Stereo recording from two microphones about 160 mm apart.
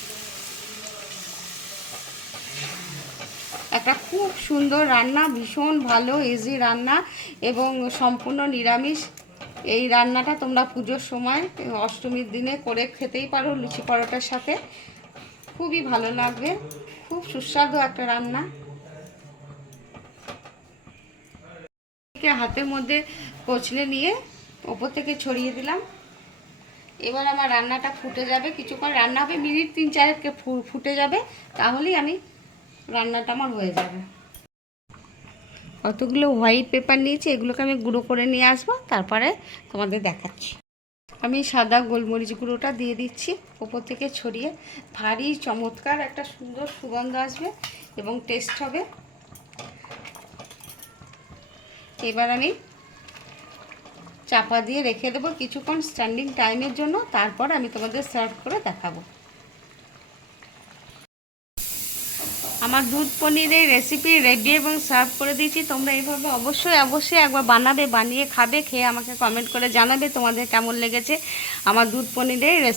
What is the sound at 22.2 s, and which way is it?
Speech, 40° left (ahead or behind).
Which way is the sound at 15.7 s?
50° left (ahead or behind).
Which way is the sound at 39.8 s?
45° left (ahead or behind).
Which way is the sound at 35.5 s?
70° left (ahead or behind).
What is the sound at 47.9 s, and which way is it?
Speech, 50° left (ahead or behind).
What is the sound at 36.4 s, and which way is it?
A woman's voice, 40° left (ahead or behind).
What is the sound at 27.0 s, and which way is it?
A woman's voice, 65° left (ahead or behind).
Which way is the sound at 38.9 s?
25° left (ahead or behind).